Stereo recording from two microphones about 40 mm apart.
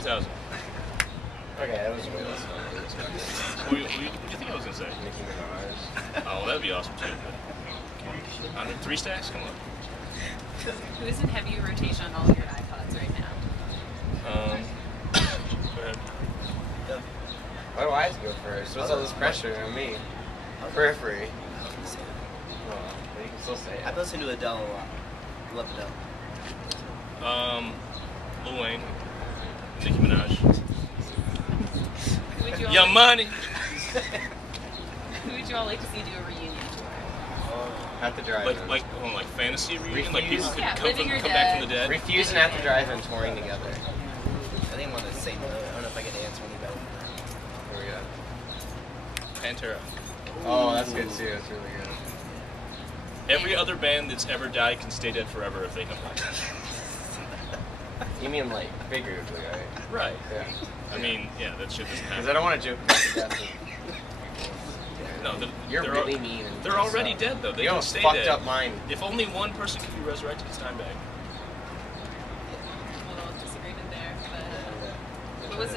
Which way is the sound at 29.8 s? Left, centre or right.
Centre.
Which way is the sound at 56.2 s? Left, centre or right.
Right.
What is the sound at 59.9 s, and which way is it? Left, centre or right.
Speech, right.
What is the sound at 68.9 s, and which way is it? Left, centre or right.
Speech, centre.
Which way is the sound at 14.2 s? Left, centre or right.
Centre.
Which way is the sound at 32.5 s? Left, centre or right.
Centre.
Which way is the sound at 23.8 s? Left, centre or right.
Centre.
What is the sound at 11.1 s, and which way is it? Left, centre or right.
Speech, centre.